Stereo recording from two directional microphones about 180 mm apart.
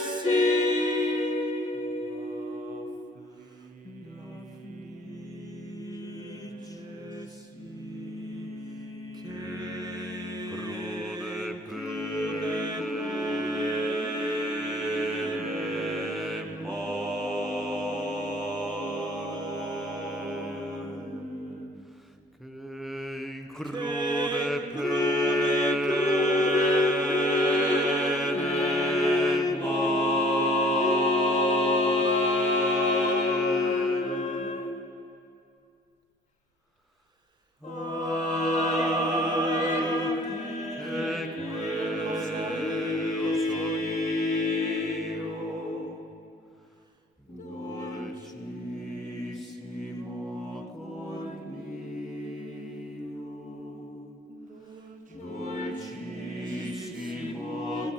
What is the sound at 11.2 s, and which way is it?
Mantra, 5° right (ahead or behind).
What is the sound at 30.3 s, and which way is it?
Music, 20° right (ahead or behind).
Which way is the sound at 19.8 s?
Centre (ahead or behind).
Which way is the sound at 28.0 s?
Centre (ahead or behind).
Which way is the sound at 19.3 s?
25° right (ahead or behind).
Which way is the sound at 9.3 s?
20° right (ahead or behind).